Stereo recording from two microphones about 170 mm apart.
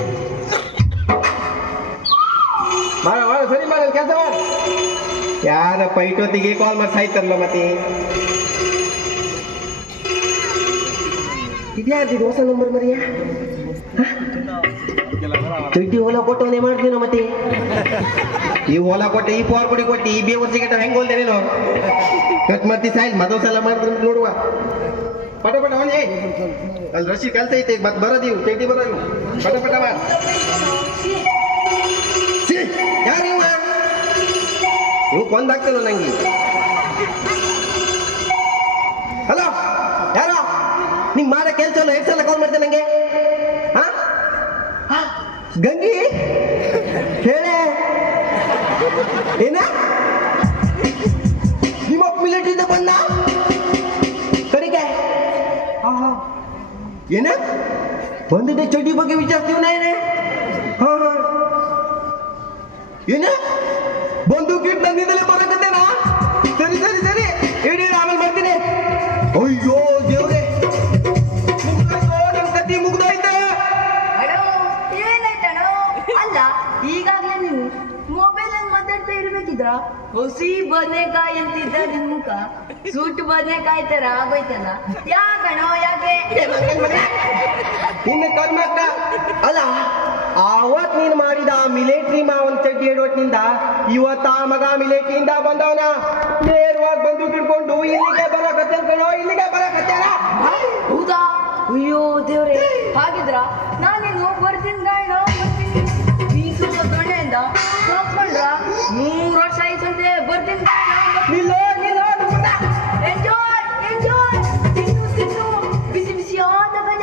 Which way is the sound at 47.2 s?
50° right (ahead or behind).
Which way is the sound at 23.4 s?
50° right (ahead or behind).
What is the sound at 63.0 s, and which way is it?
A man's voice, 45° right (ahead or behind).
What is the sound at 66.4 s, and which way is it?
Music, 50° right (ahead or behind).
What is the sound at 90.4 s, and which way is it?
A man's voice, 55° right (ahead or behind).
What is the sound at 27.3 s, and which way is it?
A man's voice, 55° right (ahead or behind).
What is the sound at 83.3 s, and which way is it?
Speech, 50° right (ahead or behind).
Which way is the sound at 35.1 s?
55° right (ahead or behind).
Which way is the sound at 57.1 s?
55° right (ahead or behind).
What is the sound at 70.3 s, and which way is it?
Music, 50° right (ahead or behind).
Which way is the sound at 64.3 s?
50° right (ahead or behind).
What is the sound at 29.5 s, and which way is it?
A man's voice, 40° right (ahead or behind).